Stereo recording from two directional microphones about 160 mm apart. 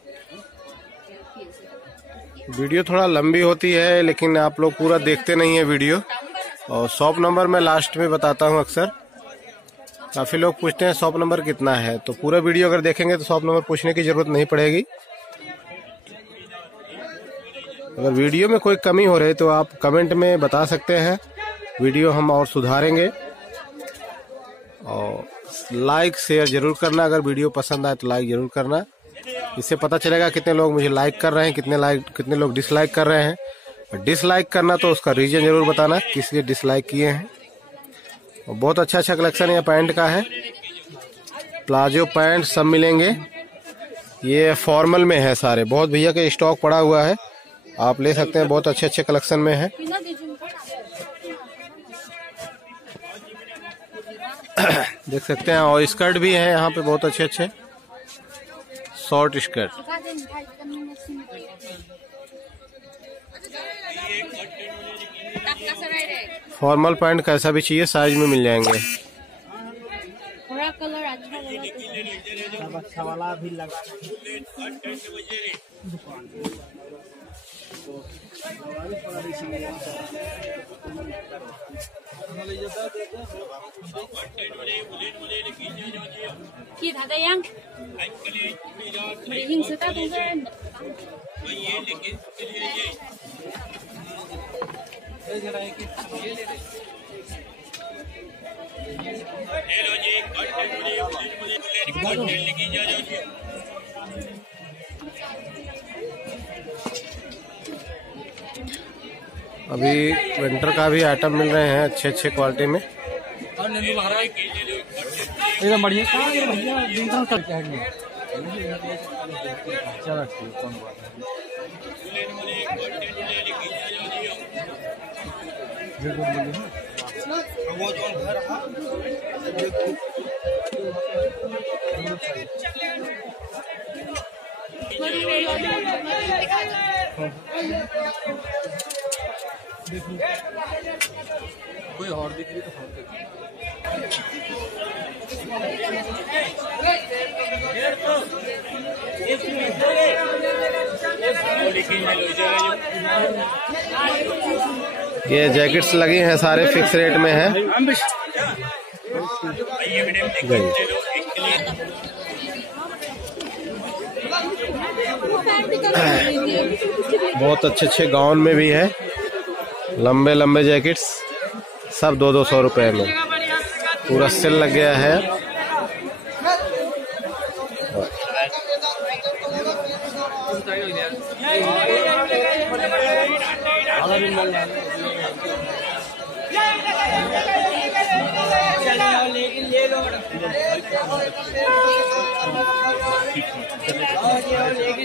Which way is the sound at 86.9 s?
40° right (ahead or behind).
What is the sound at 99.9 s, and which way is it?
Speech, 45° right (ahead or behind).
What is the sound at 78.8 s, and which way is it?
Speech, 20° right (ahead or behind).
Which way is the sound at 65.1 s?
65° right (ahead or behind).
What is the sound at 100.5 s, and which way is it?
Speech, 30° right (ahead or behind).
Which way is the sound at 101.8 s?
70° right (ahead or behind).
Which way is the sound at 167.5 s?
30° right (ahead or behind).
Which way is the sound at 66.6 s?
5° right (ahead or behind).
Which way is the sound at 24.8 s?
10° left (ahead or behind).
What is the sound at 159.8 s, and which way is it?
A man's voice, 65° left (ahead or behind).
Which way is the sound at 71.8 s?
90° right.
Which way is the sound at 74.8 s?
35° right (ahead or behind).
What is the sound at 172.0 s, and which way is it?
A man's voice, 10° right (ahead or behind).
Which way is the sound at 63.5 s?
75° right (ahead or behind).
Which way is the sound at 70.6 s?
70° right (ahead or behind).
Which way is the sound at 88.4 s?
20° right (ahead or behind).